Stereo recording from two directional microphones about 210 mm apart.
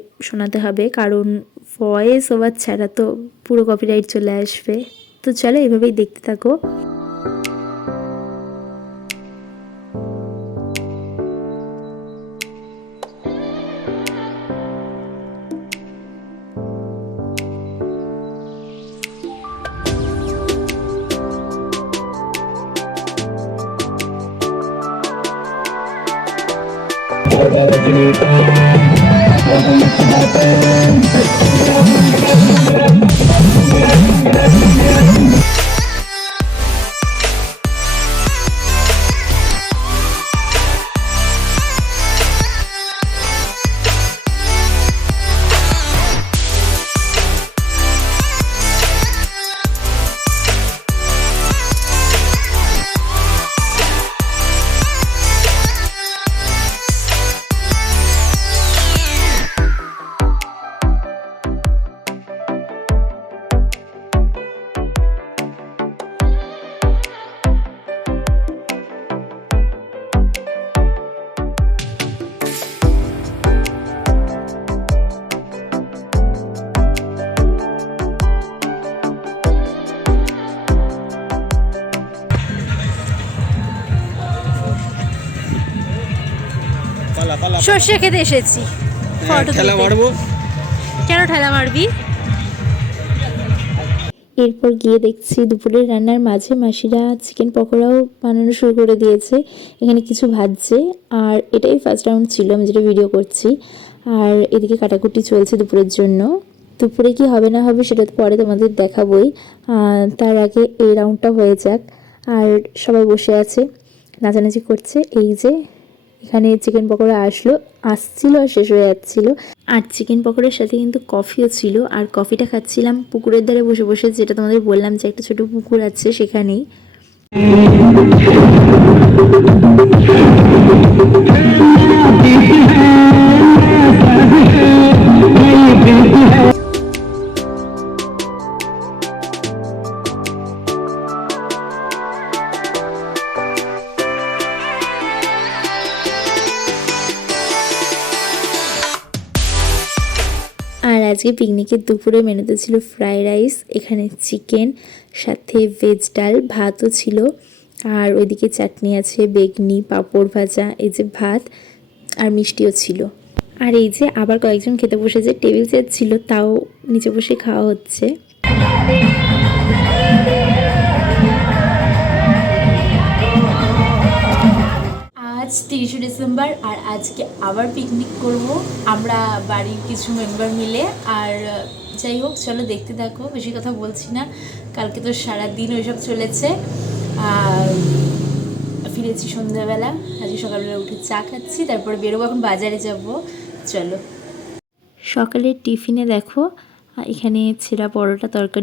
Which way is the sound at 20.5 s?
Centre (ahead or behind).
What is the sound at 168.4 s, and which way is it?
Music, 5° right (ahead or behind).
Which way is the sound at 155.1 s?
20° left (ahead or behind).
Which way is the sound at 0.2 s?
15° left (ahead or behind).